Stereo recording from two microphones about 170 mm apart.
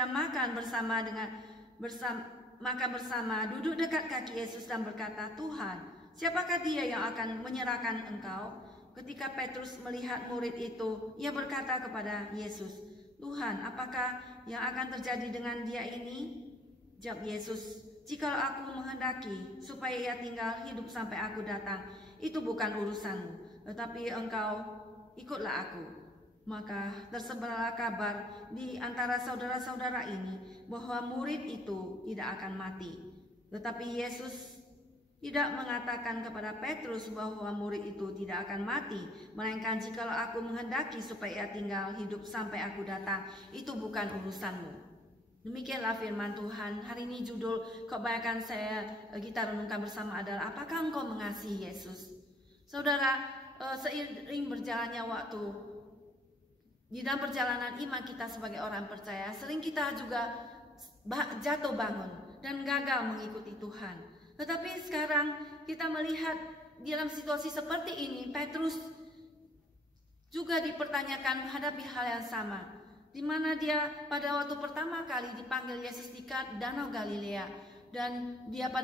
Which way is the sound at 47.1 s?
25° right (ahead or behind).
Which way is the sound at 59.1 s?
Centre (ahead or behind).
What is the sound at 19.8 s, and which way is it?
A woman's voice, centre (ahead or behind).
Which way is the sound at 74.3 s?
25° right (ahead or behind).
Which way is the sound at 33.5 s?
Centre (ahead or behind).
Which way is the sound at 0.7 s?
Centre (ahead or behind).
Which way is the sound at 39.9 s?
Centre (ahead or behind).